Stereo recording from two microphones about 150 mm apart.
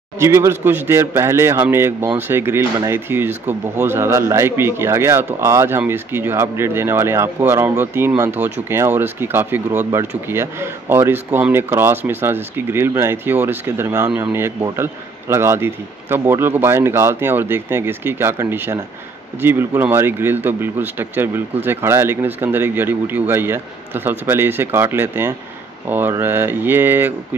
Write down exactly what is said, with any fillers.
जी viewers, कुछ देर पहले हमने एक बोनसाई ग्रिल बनाई थी जिसको बहुत ज़्यादा लाइक भी किया गया, तो आज हम इसकी जो है अपडेट देने वाले हैं आपको। अराउंड वो तीन मंथ हो चुके हैं और इसकी काफ़ी ग्रोथ बढ़ चुकी है और इसको हमने क्रॉस में इस तरह से इसकी ग्रिल बनाई थी और इसके दरमियान में हमने एक बोतल लगा दी थी। तो बोतल को बाहर निकालते हैं और देखते हैं कि इसकी क्या कंडीशन है। जी बिल्कुल, हमारी ग्रिल तो बिल्कुल स्ट्रक्चर बिल्कुल से खड़ा है, लेकिन इसके अंदर एक जड़ी बूटी उगाई है। तो सबसे पहले इसे काट लेते हैं और ये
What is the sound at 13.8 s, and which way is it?
A man's voice, 20° right (ahead or behind).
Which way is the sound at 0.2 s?
20° right (ahead or behind).